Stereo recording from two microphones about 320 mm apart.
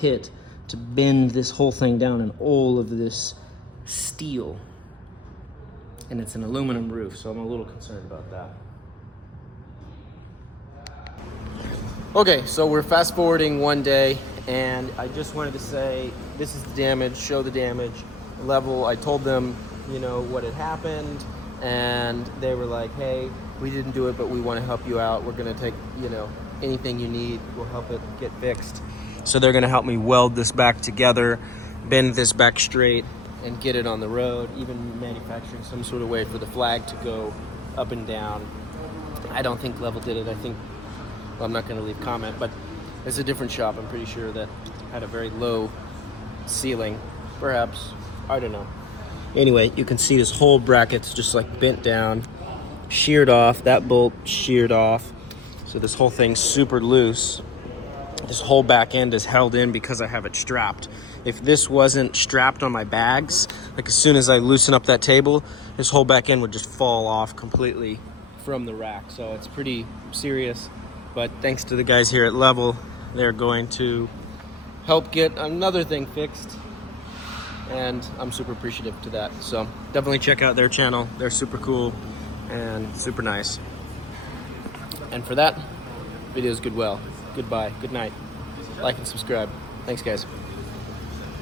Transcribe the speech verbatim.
hit to bend this whole thing down in all of this steel. And it's an aluminum roof, so I'm a little concerned about that. Okay, so we're fast forwarding one day, and I just wanted to say, this is the damage, show the damage level. I told them, you know, what had happened, and they were like, hey, we didn't do it, but we want to help you out. We're gonna take, you know, anything you need, we'll help it get fixed. So they're gonna help me weld this back together, bend this back straight, and get it on the road, even manufacturing some sort of way for the flag to go up and down. I don't think Level did it. I think, well, I'm not gonna leave comment, but it's a different shop, I'm pretty sure, that had a very low ceiling, perhaps, I don't know. Anyway, you can see this whole bracket's just like bent down, sheared off, that bolt sheared off. So this whole thing's super loose. This whole back end is held in because I have it strapped. If this wasn't strapped on my bags, like as soon as I loosen up that table, this whole back end would just fall off completely from the rack. So it's pretty serious, but thanks to the guys here at Level, they're going to help get another thing fixed, and I'm super appreciative to that. So definitely check out their channel. They're super cool and super nice. And for that, video's Goodwill. Goodbye, good night. Like and subscribe. Thanks, guys.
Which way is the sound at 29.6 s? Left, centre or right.
Centre.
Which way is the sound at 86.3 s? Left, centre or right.
Centre.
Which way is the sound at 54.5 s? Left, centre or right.
Centre.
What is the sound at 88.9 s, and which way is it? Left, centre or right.
Speech, left.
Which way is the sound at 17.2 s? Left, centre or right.
Centre.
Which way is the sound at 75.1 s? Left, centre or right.
Left.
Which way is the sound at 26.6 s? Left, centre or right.
Centre.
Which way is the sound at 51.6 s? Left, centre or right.
Centre.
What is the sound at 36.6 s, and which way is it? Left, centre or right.
Speech, centre.